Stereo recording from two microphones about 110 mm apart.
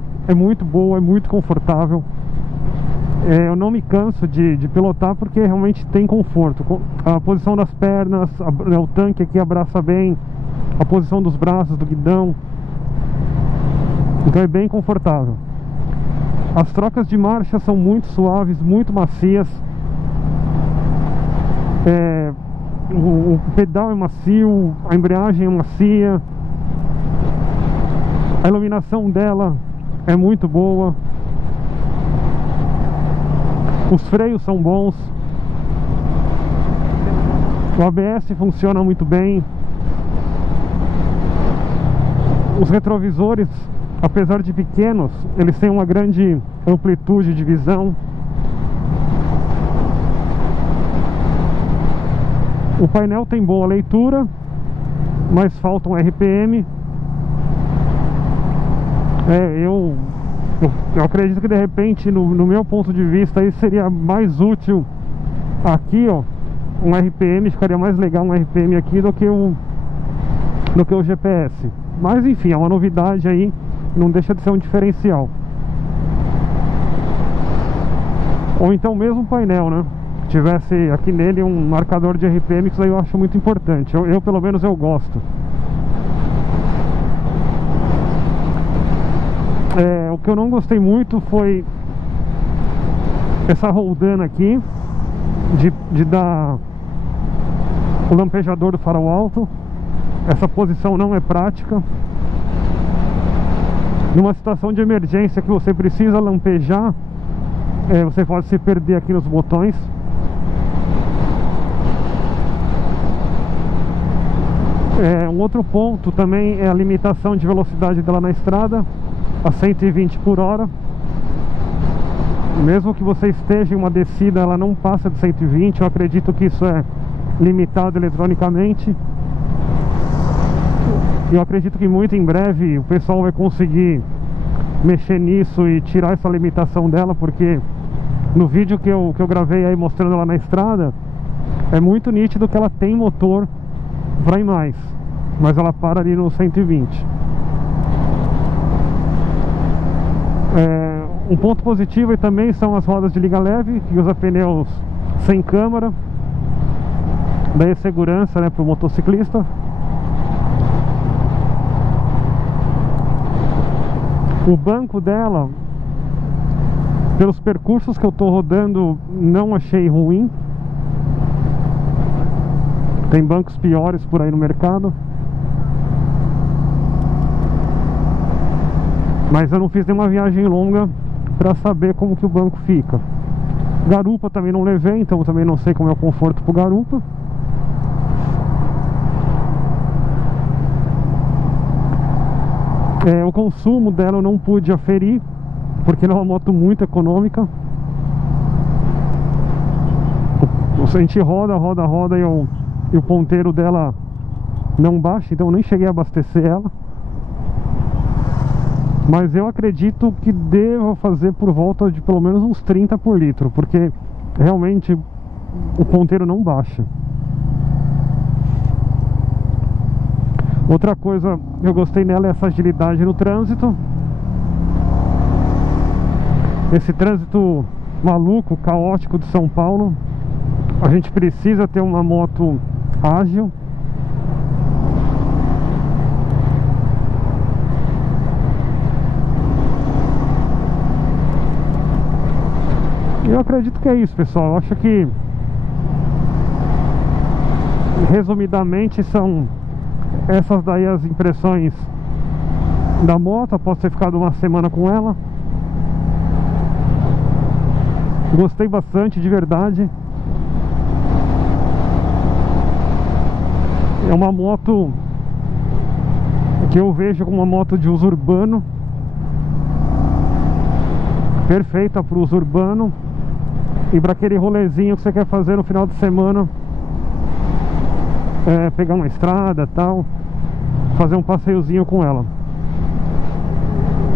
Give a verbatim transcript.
é muito boa, é muito confortável. É, eu não me canso de, de pilotar porque realmente tem conforto. A posição das pernas, a, o tanque aqui abraça bem, a posição dos braços, do guidão. Então é bem confortável. As trocas de marcha são muito suaves, muito macias. É, o, o pedal é macio, a embreagem é macia. A iluminação dela é muito boa. Os freios são bons. O A B S funciona muito bem. Os retrovisores, apesar de pequenos, eles têm uma grande amplitude de visão. O painel tem boa leitura, mas falta um R P M. É, eu... Eu acredito que de repente, no, no meu ponto de vista, aí seria mais útil aqui, ó, um R P M, ficaria mais legal um R P M aqui do que o, do que o G P S. Mas enfim, é uma novidade aí, não deixa de ser um diferencial. Ou então mesmo o painel, né? Tivesse aqui nele um marcador de R P M, que isso aí eu acho muito importante. Eu, eu pelo menos eu gosto. É, o que eu não gostei muito foi essa roldana aqui de, de dar o lampejador do farol alto. Essa posição não é prática. Numa situação de emergência que você precisa lampejar, é, você pode se perder aqui nos botões. É, um outro ponto também é a limitação de velocidade dela na estrada, a cento e vinte por hora. Mesmo que você esteja em uma descida, ela não passa de cento e vinte. Eu acredito que isso é limitado eletronicamente. Eu acredito que muito em breve o pessoal vai conseguir mexer nisso e tirar essa limitação dela, porque no vídeo que eu, que eu gravei aí mostrando ela na estrada, é muito nítido que ela tem motor para ir mais, mas ela para ali no cento e vinte. É, um ponto positivo também são as rodas de liga leve, que usa pneus sem câmara. Daí segurança, né, para o motociclista. O banco dela, pelos percursos que eu estou rodando, não achei ruim. Tem bancos piores por aí no mercado, mas eu não fiz nenhuma viagem longa para saber como que o banco fica. Garupa também não levei, então também não sei como é o conforto pro garupa. É, o consumo dela eu não pude aferir, porque ela é uma moto muito econômica. A gente roda, roda, roda e, eu, e o ponteiro dela não baixa, então eu nem cheguei a abastecer ela. Mas eu acredito que devo fazer por volta de pelo menos uns trinta por litro, porque realmente o ponteiro não baixa. Outra coisa que eu gostei nela é essa agilidade no trânsito. Esse trânsito maluco, caótico de São Paulo, a gente precisa ter uma moto ágil. Eu acredito que é isso, pessoal. Eu acho que, resumidamente, são essas daí as impressões da moto após ter ficado uma semana com ela. Gostei bastante, de verdade. É uma moto que eu vejo como uma moto de uso urbano, perfeita para o uso urbano. E para aquele rolezinho que você quer fazer no final de semana, é, pegar uma estrada e tal, fazer um passeiozinho com ela.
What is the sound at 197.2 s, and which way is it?
Speech, 25° right (ahead or behind).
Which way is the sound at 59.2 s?
25° right (ahead or behind).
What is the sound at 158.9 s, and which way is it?
Speech, 20° right (ahead or behind).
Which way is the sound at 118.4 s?
25° right (ahead or behind).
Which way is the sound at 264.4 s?
10° right (ahead or behind).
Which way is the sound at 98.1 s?
20° right (ahead or behind).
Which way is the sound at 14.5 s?
20° right (ahead or behind).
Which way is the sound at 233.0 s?
25° right (ahead or behind).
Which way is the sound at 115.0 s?
25° right (ahead or behind).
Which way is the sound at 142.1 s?
15° right (ahead or behind).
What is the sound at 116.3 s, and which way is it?
Speech, 25° right (ahead or behind).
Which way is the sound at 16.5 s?
20° right (ahead or behind).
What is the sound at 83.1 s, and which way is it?
Speech, 10° right (ahead or behind).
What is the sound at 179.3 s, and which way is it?
Speech, 20° right (ahead or behind).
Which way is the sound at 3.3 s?
30° right (ahead or behind).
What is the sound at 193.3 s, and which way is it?
Speech, 15° right (ahead or behind).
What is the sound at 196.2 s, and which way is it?
Speech, 15° right (ahead or behind).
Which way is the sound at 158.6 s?
10° right (ahead or behind).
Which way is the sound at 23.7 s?
30° right (ahead or behind).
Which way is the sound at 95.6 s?
15° right (ahead or behind).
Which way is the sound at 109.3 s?
15° right (ahead or behind).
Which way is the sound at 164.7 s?
25° right (ahead or behind).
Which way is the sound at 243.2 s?
25° right (ahead or behind).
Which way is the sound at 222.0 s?
30° right (ahead or behind).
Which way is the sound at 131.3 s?
20° right (ahead or behind).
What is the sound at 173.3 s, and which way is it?
Speech, 15° right (ahead or behind).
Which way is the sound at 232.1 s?
10° right (ahead or behind).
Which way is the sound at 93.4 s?
20° right (ahead or behind).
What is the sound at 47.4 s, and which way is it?
Speech, 20° right (ahead or behind).